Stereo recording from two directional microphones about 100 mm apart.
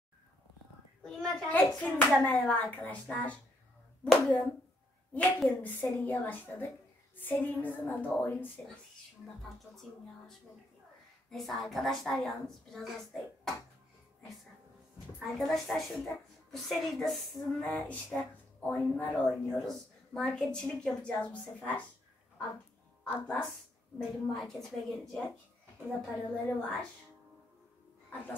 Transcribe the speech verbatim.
Hepinize merhaba arkadaşlar. Bugün yepyeni bir seriye başladık. Serimizin adı oyun serisi. Şimdi patlatayım yavaş bekleyeyim. Neyse arkadaşlar, yalnız biraz hastayım. Neyse. Arkadaşlar şimdi bu seride sizinle işte oyunlar oynuyoruz. Marketçilik yapacağız bu sefer. Atlas benim marketime gelecek. Burada paraları var. Atlas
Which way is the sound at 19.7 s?
5° left (ahead or behind).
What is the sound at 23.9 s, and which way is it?
A woman's voice, 5° left (ahead or behind).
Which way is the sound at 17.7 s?
10° left (ahead or behind).